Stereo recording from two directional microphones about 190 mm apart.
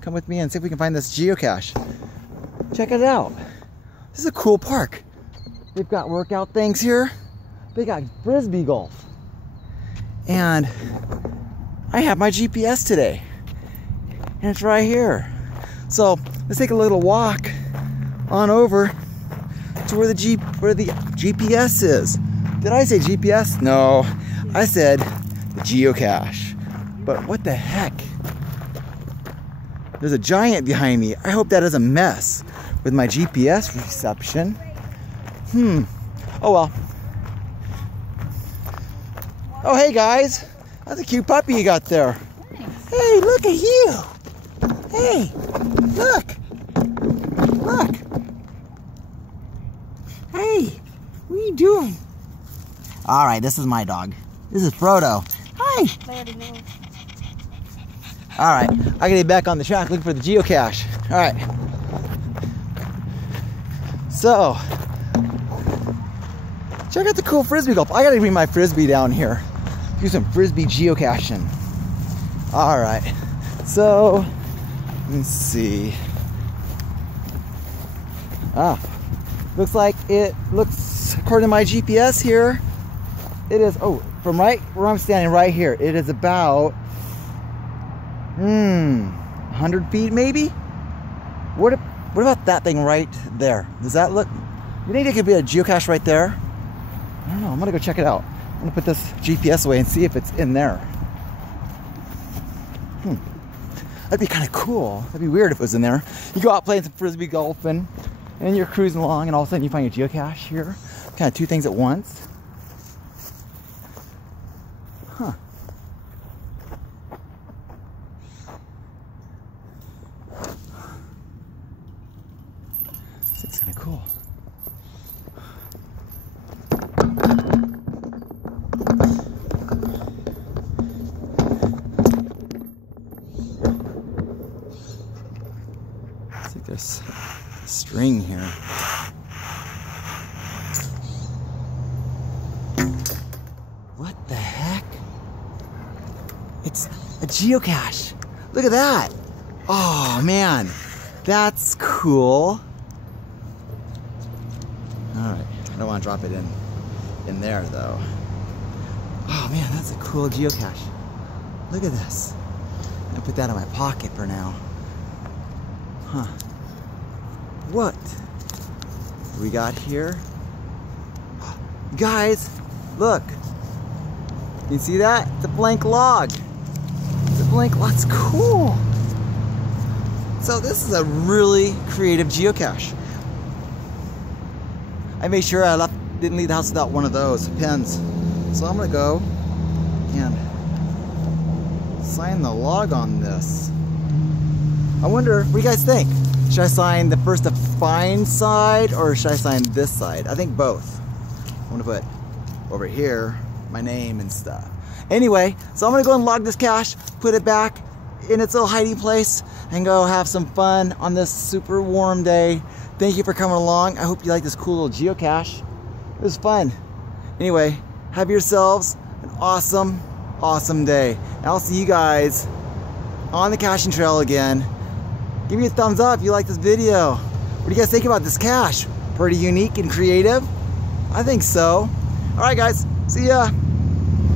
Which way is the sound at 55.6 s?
20° right (ahead or behind).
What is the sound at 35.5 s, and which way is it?
Speech, 5° left (ahead or behind).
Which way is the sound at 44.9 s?
30° left (ahead or behind).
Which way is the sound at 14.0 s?
5° right (ahead or behind).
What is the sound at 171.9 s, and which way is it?
Speech, 15° left (ahead or behind).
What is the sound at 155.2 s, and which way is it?
Vehicle, 30° left (ahead or behind).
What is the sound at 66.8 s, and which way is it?
Speech, 15° right (ahead or behind).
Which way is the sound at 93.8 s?
15° left (ahead or behind).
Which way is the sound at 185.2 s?
10° left (ahead or behind).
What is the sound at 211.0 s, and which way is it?
Speech, 20° left (ahead or behind).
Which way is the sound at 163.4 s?
20° left (ahead or behind).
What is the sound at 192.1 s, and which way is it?
Speech, 10° left (ahead or behind).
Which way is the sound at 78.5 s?
5° right (ahead or behind).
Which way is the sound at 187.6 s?
10° left (ahead or behind).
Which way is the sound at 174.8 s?
15° left (ahead or behind).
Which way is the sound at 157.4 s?
30° left (ahead or behind).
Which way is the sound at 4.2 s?
15° right (ahead or behind).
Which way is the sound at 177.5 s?
15° left (ahead or behind).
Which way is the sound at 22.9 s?
10° right (ahead or behind).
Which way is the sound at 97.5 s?
5° right (ahead or behind).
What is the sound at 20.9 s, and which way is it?
Speech, centre (ahead or behind).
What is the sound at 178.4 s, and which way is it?
Babbling, 25° left (ahead or behind).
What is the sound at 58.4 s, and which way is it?
Speech, 10° right (ahead or behind).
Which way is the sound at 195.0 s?
10° left (ahead or behind).